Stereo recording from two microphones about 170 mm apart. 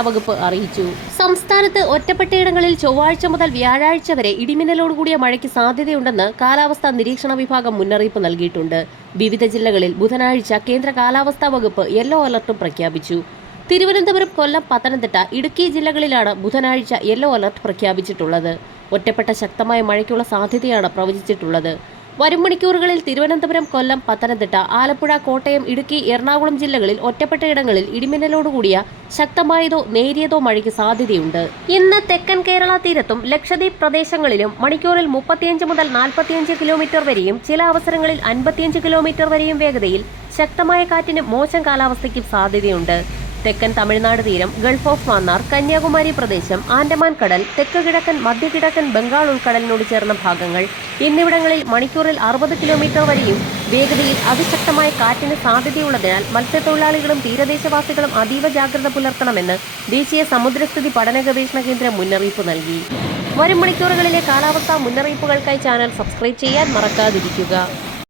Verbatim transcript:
വകുപ്പ് അറിയിച്ചു. സംസ്ഥാനത്ത് ഒറ്റപ്പെട്ടയിടങ്ങളിൽ ചൊവ്വാഴ്ച മുതൽ വ്യാഴാഴ്ച വരെ ഇടിമിന്നലോടുകൂടിയ മഴയ്ക്ക് സാധ്യതയുണ്ടെന്ന് കാലാവസ്ഥാ നിരീക്ഷണ വിഭാഗം മുന്നറിയിപ്പ് നൽകിയിട്ടുണ്ട്. വിവിധ ജില്ലകളിൽ ബുധനാഴ്ച കേന്ദ്ര കാലാവസ്ഥാ വകുപ്പ് യെല്ലോ അലർട്ടും പ്രഖ്യാപിച്ചു. തിരുവനന്തപുരം, കൊല്ലം, പത്തനംതിട്ട, ഇടുക്കി ജില്ലകളിലാണ് ബുധനാഴ്ച യെല്ലോ അലർട്ട് പ്രഖ്യാപിച്ചിട്ടുള്ളത്. ഒറ്റപ്പെട്ട ശക്തമായ മഴയ്ക്കുള്ള സാധ്യതയാണ് പ്രവചിച്ചിട്ടുള്ളത്. വരും മണിക്കൂറുകളിൽ തിരുവനന്തപുരം, കൊല്ലം, പത്തനംതിട്ട, ആലപ്പുഴ, കോട്ടയം, ഇടുക്കി, എറണാകുളം ജില്ലകളിൽ ഒറ്റപ്പെട്ടയിടങ്ങളിൽ ഇടിമിന്നലോടുകൂടിയ ശക്തമായതോ നേരിയതോ മഴയ്ക്ക് സാധ്യതയുണ്ട്. ഇന്ന് തെക്കൻ കേരള തീരത്തും ലക്ഷദ്വീപ് പ്രദേശങ്ങളിലും മണിക്കൂറിൽ മുപ്പത്തിയഞ്ച് മുതൽ നാൽപ്പത്തിയഞ്ച് കിലോമീറ്റർ വരെയും ചില അവസരങ്ങളിൽ അൻപത്തിയഞ്ച് കിലോമീറ്റർ വരെയും വേഗതയിൽ ശക്തമായ കാറ്റിനും മോശം കാലാവസ്ഥയ്ക്കും സാധ്യതയുണ്ട്. തെക്കൻ തമിഴ്നാട് തീരം, ഗൾഫ് ഓഫ് മാന്നാർ, കന്യാകുമാരി പ്രദേശം, ആൻഡമാൻ കടൽ, തെക്ക് കിഴക്കൻ മധ്യകിഴക്കൻ ബംഗാൾ ഉൾക്കടലിനോട് ചേർന്ന ഭാഗങ്ങൾ എന്നിവിടങ്ങളിൽ മണിക്കൂറിൽ അറുപത് കിലോമീറ്റർ വരെയും വേഗതയിൽ അതിശക്തമായ കാറ്റിന് സാധ്യതയുള്ളതിനാൽ മത്സ്യത്തൊഴിലാളികളും തീരദേശവാസികളും അതീവ ജാഗ്രത പുലർത്തണമെന്ന് ദേശീയ സമുദ്രസ്ഥിതി പഠന ഗവേഷണ കേന്ദ്രം മുന്നറിയിപ്പ് നൽകി. വരും മണിക്കൂറുകളിലെ കാലാവസ്ഥാ മുന്നറിയിപ്പുകൾക്കായി ചാനൽ സബ്സ്ക്രൈബ് ചെയ്യാൻ മറക്കാതിരിക്കുക.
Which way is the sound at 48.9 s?
25° right (ahead or behind).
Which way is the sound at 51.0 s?
25° right (ahead or behind).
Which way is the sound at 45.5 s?
25° right (ahead or behind).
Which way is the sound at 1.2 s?
45° right (ahead or behind).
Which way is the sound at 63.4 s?
20° right (ahead or behind).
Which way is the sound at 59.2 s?
20° right (ahead or behind).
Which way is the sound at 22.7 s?
40° right (ahead or behind).